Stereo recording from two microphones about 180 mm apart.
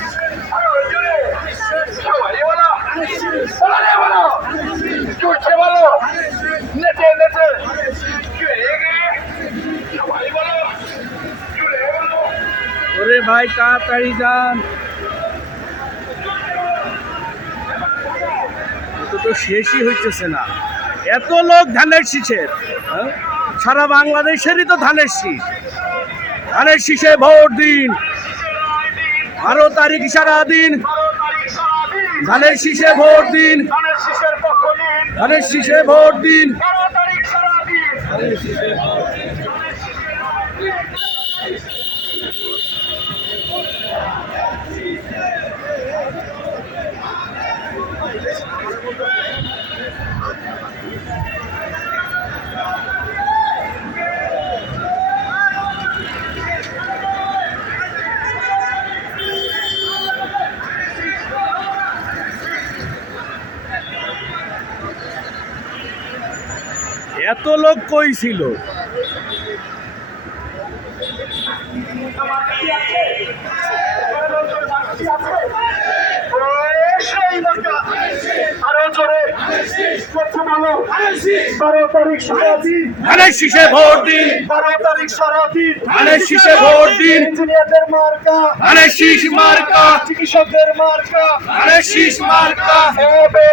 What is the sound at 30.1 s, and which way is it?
Chant, 5° left (ahead or behind).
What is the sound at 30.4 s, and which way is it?
Speech, 15° left (ahead or behind).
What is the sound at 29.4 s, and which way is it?
Speech, 10° left (ahead or behind).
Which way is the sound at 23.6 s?
10° left (ahead or behind).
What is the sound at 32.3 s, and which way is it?
A man's voice, 15° left (ahead or behind).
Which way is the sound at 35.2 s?
25° left (ahead or behind).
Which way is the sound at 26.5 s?
15° left (ahead or behind).